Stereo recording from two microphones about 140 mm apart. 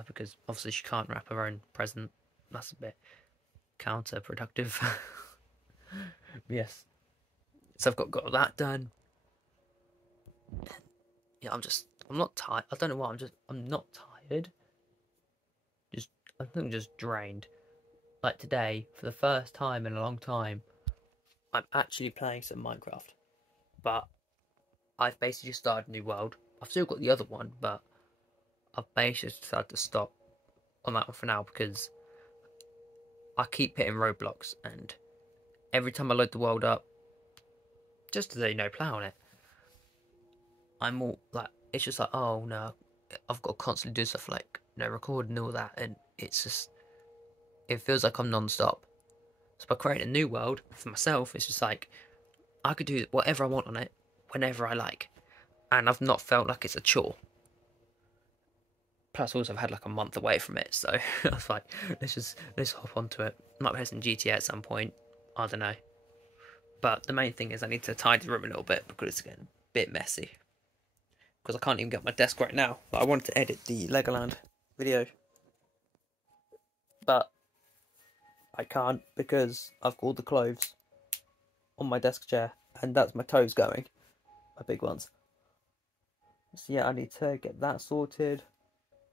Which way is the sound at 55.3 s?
20° left (ahead or behind).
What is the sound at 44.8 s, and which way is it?
Speech, 15° left (ahead or behind).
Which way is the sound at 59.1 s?
10° right (ahead or behind).